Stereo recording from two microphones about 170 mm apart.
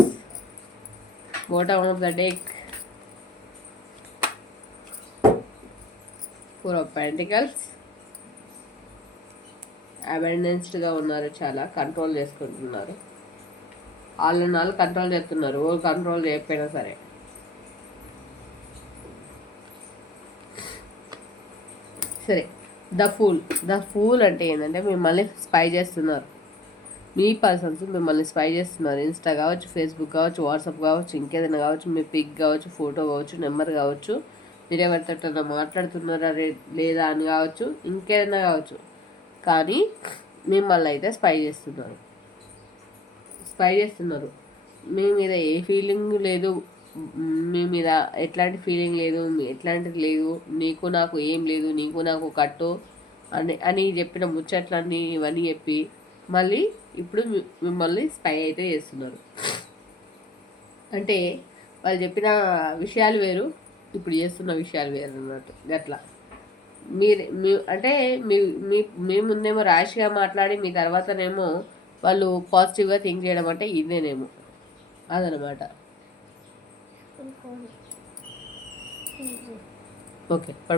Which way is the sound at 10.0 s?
25° left (ahead or behind).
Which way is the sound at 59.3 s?
30° left (ahead or behind).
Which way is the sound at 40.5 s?
25° left (ahead or behind).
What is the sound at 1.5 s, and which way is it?
A man's voice, 30° left (ahead or behind).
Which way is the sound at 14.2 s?
25° left (ahead or behind).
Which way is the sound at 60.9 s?
25° left (ahead or behind).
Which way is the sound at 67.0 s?
25° left (ahead or behind).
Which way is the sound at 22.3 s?
25° left (ahead or behind).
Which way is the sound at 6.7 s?
25° left (ahead or behind).